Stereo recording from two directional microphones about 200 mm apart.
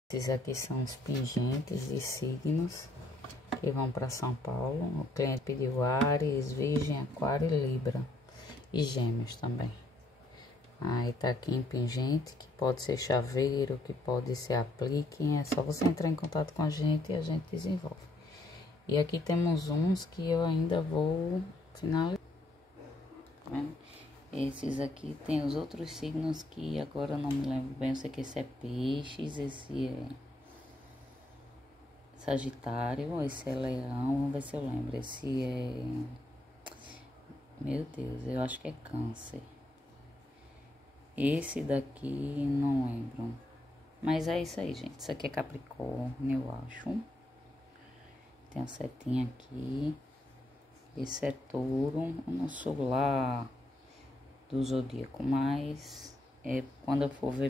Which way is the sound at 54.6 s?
Centre (ahead or behind).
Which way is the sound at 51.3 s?
5° right (ahead or behind).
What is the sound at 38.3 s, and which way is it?
Speech, 5° right (ahead or behind).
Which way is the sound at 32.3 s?
5° right (ahead or behind).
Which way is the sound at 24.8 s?
5° right (ahead or behind).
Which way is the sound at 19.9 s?
20° left (ahead or behind).